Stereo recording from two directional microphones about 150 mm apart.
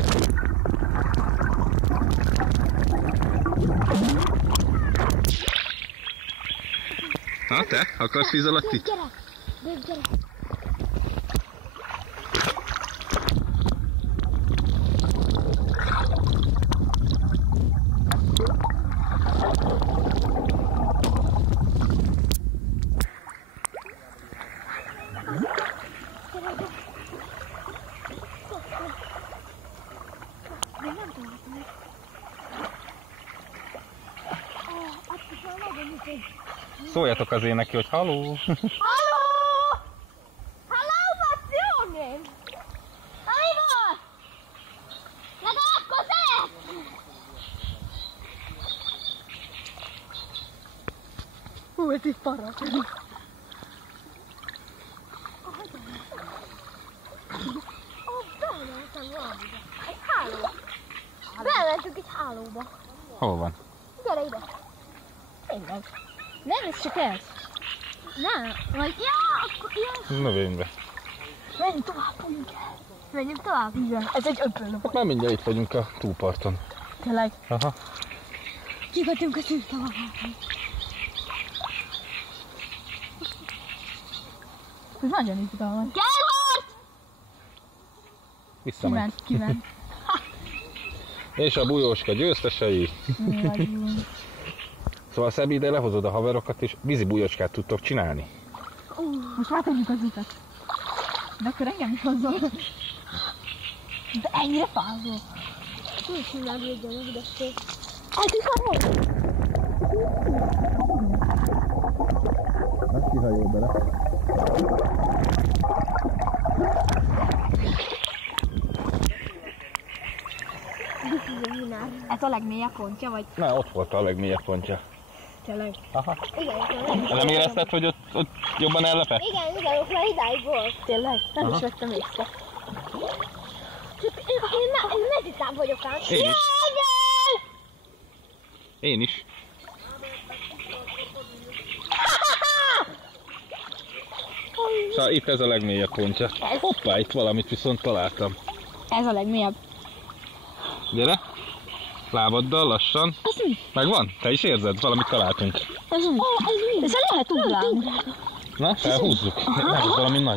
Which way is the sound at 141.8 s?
10° right (ahead or behind).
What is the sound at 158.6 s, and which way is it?
Speech, 25° right (ahead or behind).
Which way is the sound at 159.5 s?
15° right (ahead or behind).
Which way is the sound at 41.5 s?
40° left (ahead or behind).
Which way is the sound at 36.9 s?
Centre (ahead or behind).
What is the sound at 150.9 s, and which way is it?
Speech, 15° right (ahead or behind).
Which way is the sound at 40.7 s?
25° left (ahead or behind).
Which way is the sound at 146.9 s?
5° right (ahead or behind).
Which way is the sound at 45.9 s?
45° left (ahead or behind).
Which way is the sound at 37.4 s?
15° right (ahead or behind).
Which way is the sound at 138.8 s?
25° right (ahead or behind).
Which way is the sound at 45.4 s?
40° left (ahead or behind).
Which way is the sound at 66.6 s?
10° right (ahead or behind).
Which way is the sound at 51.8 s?
15° left (ahead or behind).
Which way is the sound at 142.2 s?
25° right (ahead or behind).